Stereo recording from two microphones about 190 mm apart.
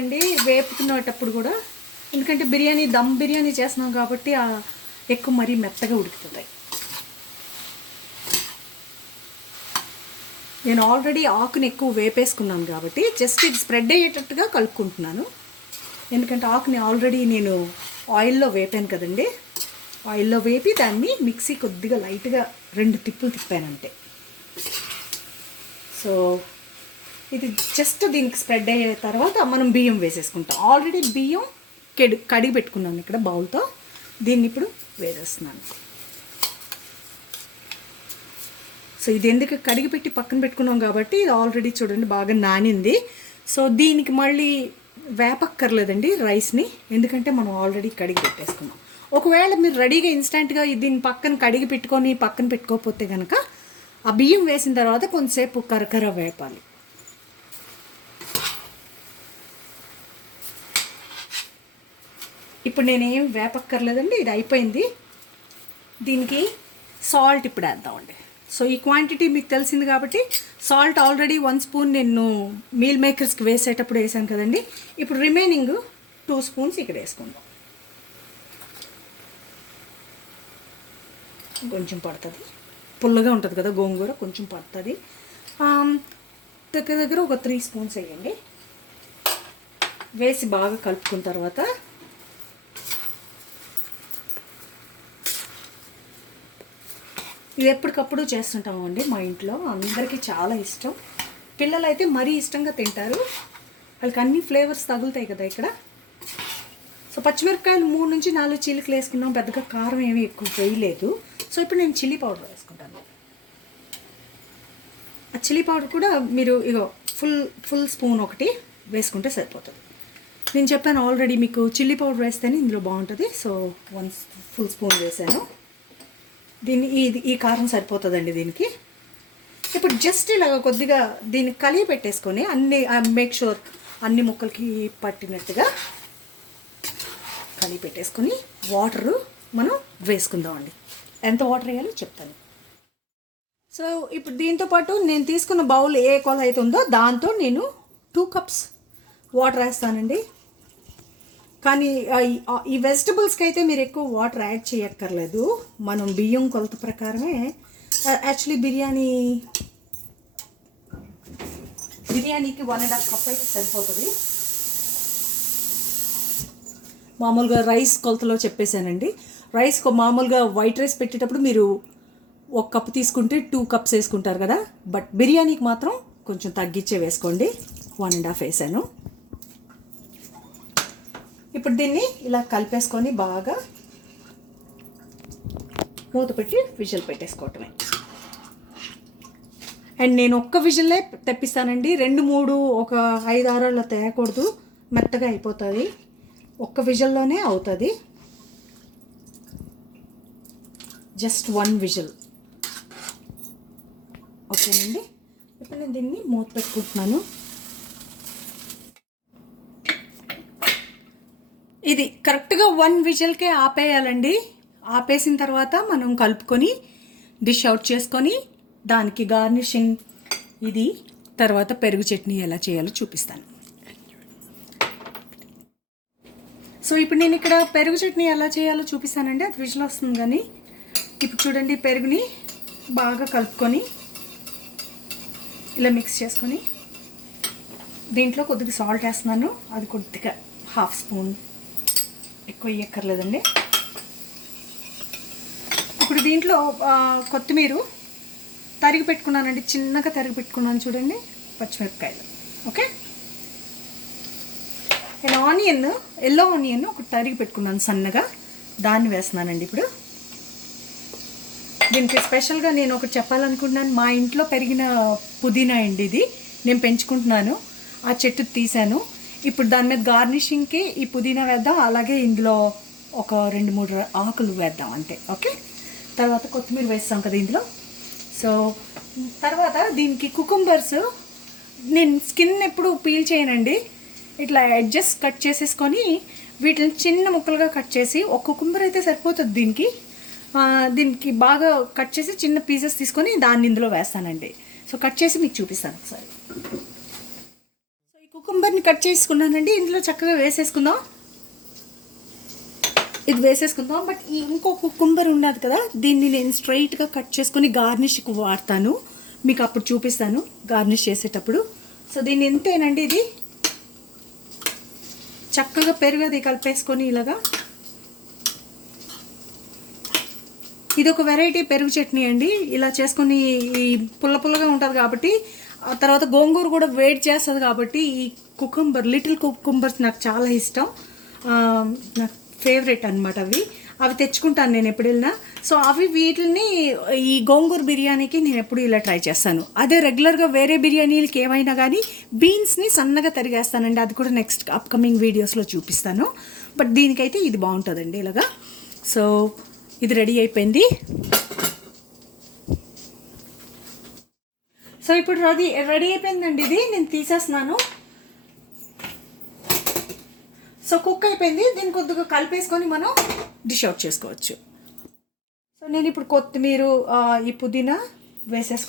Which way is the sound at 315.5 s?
50° left (ahead or behind).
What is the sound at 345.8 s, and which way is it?
A woman's voice, 55° left (ahead or behind).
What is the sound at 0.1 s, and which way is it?
Speech, 55° left (ahead or behind).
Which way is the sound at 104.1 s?
55° left (ahead or behind).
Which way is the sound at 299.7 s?
50° left (ahead or behind).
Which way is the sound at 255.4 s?
55° left (ahead or behind).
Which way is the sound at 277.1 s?
55° left (ahead or behind).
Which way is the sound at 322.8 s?
55° left (ahead or behind).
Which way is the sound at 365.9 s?
50° left (ahead or behind).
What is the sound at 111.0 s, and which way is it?
Speech, 40° left (ahead or behind).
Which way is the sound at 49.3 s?
50° left (ahead or behind).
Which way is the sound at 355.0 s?
50° left (ahead or behind).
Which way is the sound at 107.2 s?
55° left (ahead or behind).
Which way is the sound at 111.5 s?
55° left (ahead or behind).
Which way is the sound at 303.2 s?
45° left (ahead or behind).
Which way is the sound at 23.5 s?
50° left (ahead or behind).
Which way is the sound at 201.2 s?
35° left (ahead or behind).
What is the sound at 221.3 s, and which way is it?
A woman's voice, 50° left (ahead or behind).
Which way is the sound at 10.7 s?
55° left (ahead or behind).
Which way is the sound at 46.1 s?
50° left (ahead or behind).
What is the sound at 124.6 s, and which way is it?
Speech, 50° left (ahead or behind).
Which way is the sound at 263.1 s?
55° left (ahead or behind).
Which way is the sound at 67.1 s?
55° left (ahead or behind).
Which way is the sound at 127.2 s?
55° left (ahead or behind).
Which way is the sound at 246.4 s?
60° left (ahead or behind).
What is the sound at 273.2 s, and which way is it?
Speech, 40° left (ahead or behind).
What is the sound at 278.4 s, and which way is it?
A woman's voice, 50° left (ahead or behind).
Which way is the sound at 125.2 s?
60° left (ahead or behind).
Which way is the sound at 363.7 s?
50° left (ahead or behind).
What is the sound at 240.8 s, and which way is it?
Speech, 60° left (ahead or behind).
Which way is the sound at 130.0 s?
55° left (ahead or behind).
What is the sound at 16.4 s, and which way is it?
Speech, 55° left (ahead or behind).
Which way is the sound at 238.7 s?
55° left (ahead or behind).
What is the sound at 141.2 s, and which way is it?
Speech, 40° left (ahead or behind).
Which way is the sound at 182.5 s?
40° left (ahead or behind).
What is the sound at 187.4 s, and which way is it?
Speech, 30° left (ahead or behind).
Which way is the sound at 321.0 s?
55° left (ahead or behind).